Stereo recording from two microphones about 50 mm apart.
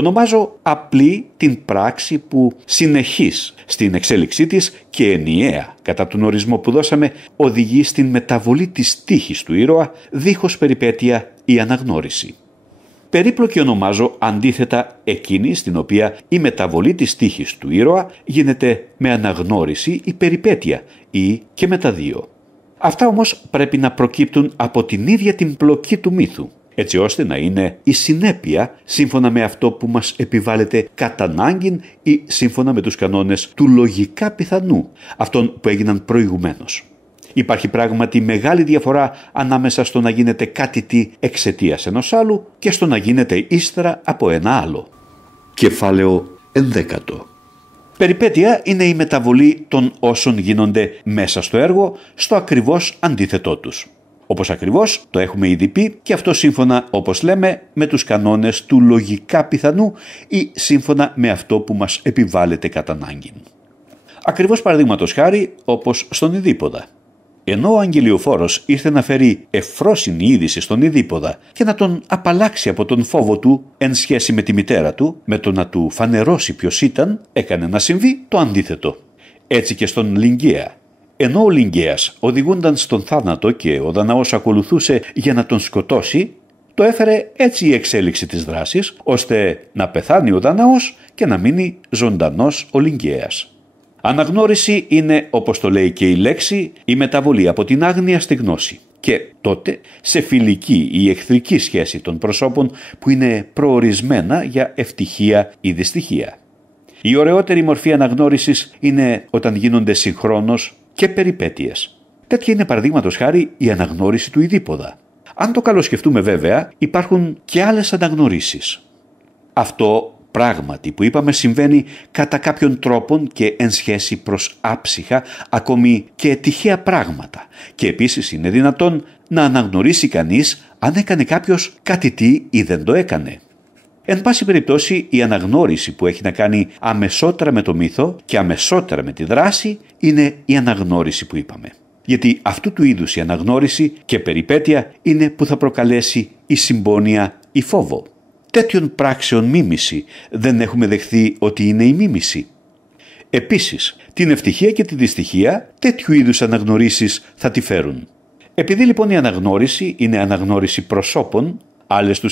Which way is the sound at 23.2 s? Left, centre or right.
Right.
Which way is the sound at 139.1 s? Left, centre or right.
Centre.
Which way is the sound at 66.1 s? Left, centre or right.
Centre.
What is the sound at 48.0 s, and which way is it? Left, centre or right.
Speech, centre.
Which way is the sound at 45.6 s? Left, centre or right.
Centre.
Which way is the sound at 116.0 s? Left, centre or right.
Right.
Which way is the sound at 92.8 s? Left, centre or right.
Centre.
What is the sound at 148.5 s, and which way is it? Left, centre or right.
Speech, centre.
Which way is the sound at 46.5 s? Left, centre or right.
Centre.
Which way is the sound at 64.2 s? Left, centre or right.
Right.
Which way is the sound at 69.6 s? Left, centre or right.
Centre.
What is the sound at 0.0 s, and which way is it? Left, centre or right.
Speech, centre.